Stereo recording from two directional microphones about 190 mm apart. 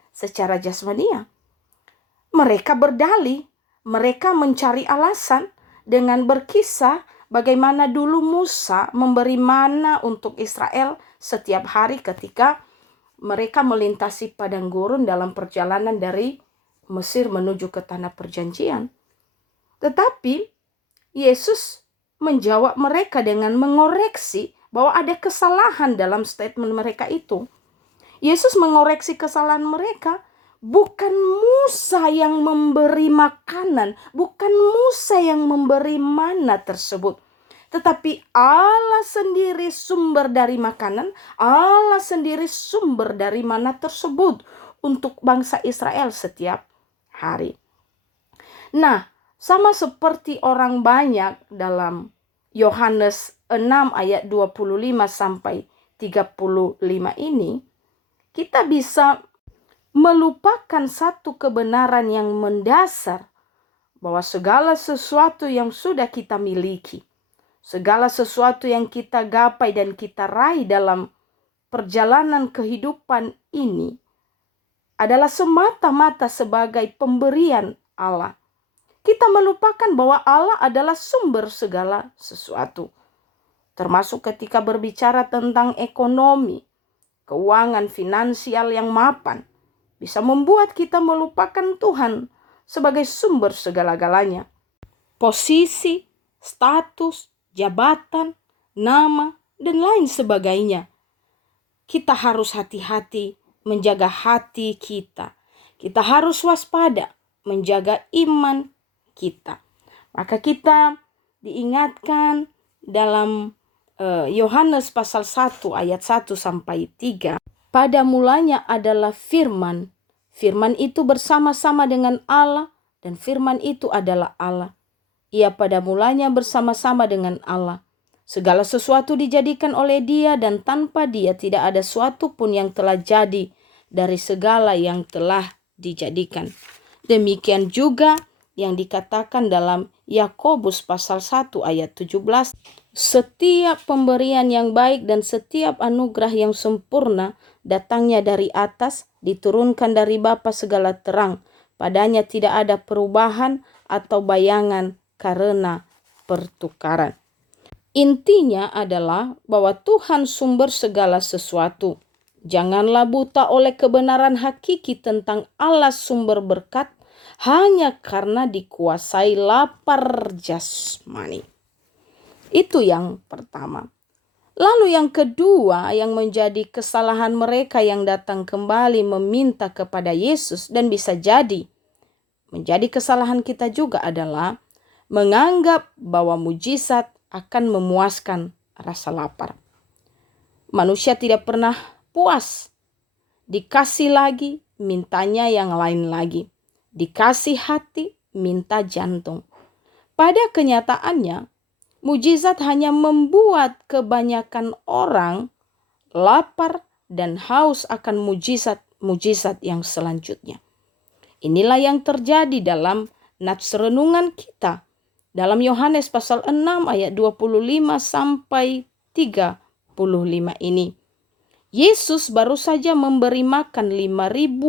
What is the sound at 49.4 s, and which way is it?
Speech, 15° left (ahead or behind).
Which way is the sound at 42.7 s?
15° left (ahead or behind).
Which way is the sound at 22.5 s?
20° left (ahead or behind).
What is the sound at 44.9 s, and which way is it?
Speech, 15° left (ahead or behind).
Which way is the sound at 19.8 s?
20° left (ahead or behind).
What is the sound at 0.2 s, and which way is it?
Speech, 15° left (ahead or behind).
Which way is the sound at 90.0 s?
20° left (ahead or behind).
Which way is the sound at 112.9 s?
30° left (ahead or behind).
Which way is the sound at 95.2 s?
30° left (ahead or behind).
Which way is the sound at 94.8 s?
Centre (ahead or behind).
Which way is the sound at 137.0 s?
25° left (ahead or behind).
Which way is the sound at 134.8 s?
30° left (ahead or behind).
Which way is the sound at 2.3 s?
15° left (ahead or behind).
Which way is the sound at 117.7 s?
25° left (ahead or behind).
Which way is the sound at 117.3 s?
10° left (ahead or behind).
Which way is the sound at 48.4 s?
15° left (ahead or behind).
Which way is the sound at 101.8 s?
35° left (ahead or behind).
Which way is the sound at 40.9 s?
20° left (ahead or behind).